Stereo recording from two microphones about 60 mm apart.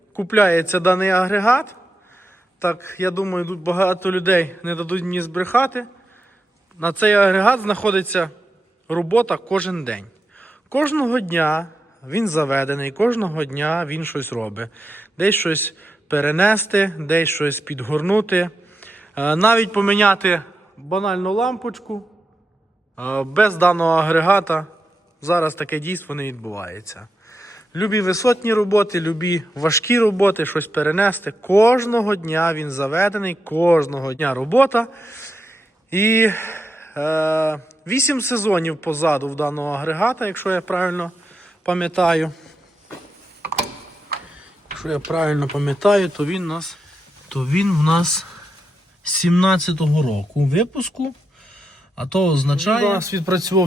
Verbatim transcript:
купляється даний агрегат. Так, я думаю, тут багато людей не дадуть мені збрехати. На цей агрегат знаходиться робота кожен день. Кожного дня він заведений, кожного дня він щось робить. Десь щось перенести, десь щось підгорнути. Навіть поміняти банальну лампочку без даного агрегата. Зараз таке дійство не відбувається. Любі висотні роботи, любі важкі роботи, щось перенести. Кожного дня він заведений, кожного дня робота. І е, вісім сезонів позаду в даного агрегата, якщо я правильно пам'ятаю. Якщо я правильно пам'ятаю, то він у нас, то він в нас сімнадцятого року випуску. А то означає, він у нас відпрацював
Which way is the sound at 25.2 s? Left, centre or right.
Left.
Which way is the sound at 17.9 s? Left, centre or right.
Left.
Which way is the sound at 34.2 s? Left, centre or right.
Left.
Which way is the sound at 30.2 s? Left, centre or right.
Left.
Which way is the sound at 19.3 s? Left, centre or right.
Left.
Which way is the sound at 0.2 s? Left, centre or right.
Left.